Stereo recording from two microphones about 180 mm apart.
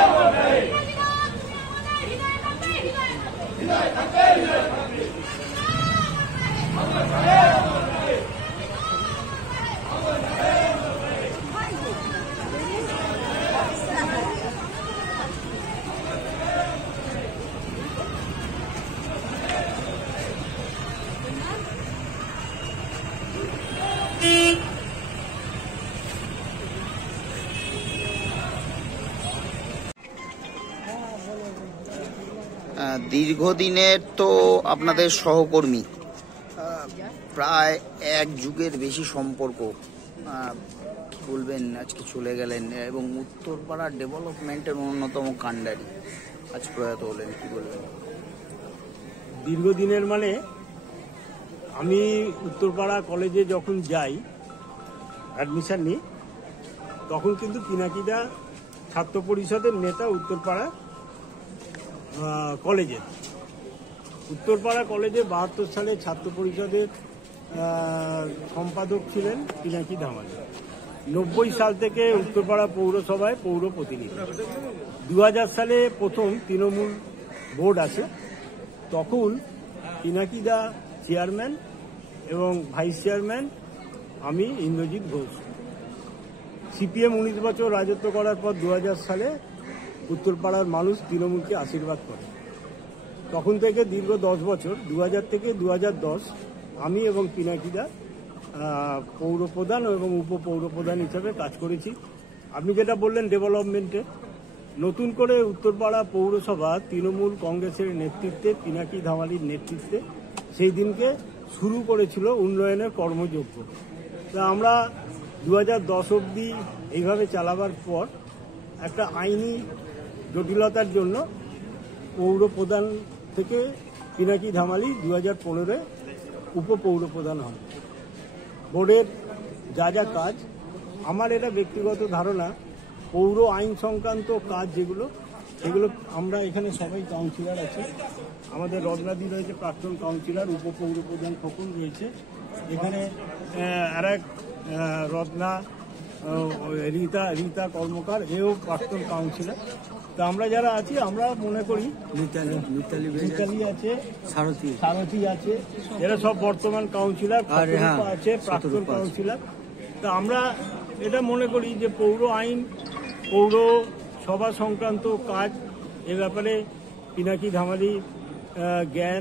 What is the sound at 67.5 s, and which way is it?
Mantra, 20° left (ahead or behind).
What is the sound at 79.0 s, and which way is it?
Mantra, 25° left (ahead or behind).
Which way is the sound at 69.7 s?
10° left (ahead or behind).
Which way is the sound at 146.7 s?
15° right (ahead or behind).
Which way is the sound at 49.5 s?
10° left (ahead or behind).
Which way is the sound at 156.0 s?
10° left (ahead or behind).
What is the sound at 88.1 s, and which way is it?
A man's voice, 10° left (ahead or behind).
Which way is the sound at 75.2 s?
10° left (ahead or behind).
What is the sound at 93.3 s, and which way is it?
A man's voice, 20° left (ahead or behind).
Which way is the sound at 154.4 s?
70° right (ahead or behind).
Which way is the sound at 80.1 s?
20° left (ahead or behind).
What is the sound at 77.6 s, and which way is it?
Mantra, 20° left (ahead or behind).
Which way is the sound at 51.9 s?
10° left (ahead or behind).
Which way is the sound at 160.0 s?
10° left (ahead or behind).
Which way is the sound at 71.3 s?
10° left (ahead or behind).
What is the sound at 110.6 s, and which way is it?
Speech, 20° left (ahead or behind).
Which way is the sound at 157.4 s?
55° right (ahead or behind).